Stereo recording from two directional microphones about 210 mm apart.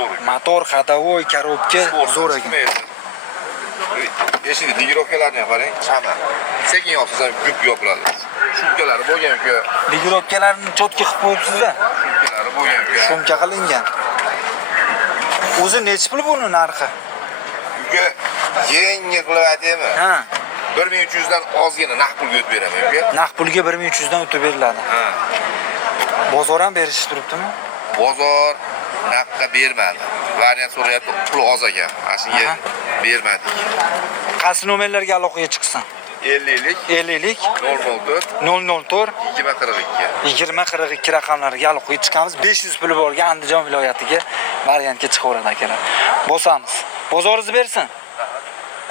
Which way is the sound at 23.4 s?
Centre (ahead or behind).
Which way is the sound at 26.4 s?
15° right (ahead or behind).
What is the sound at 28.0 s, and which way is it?
Speech, 50° right (ahead or behind).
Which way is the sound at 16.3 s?
10° right (ahead or behind).